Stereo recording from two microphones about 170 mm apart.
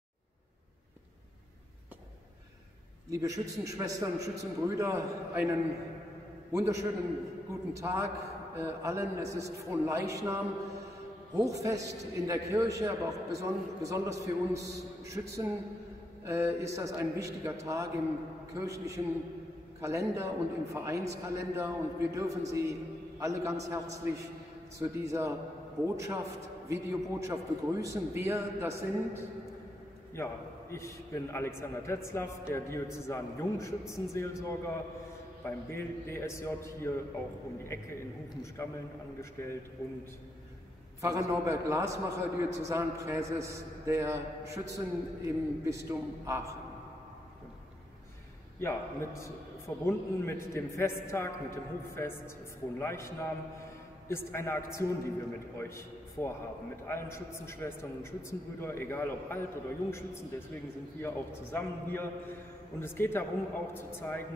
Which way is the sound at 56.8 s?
15° left (ahead or behind).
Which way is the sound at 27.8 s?
15° right (ahead or behind).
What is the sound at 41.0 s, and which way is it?
A man's voice, 15° right (ahead or behind).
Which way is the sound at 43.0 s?
15° right (ahead or behind).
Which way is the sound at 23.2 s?
20° right (ahead or behind).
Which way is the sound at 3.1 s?
20° right (ahead or behind).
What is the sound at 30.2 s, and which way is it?
A man's voice, 15° left (ahead or behind).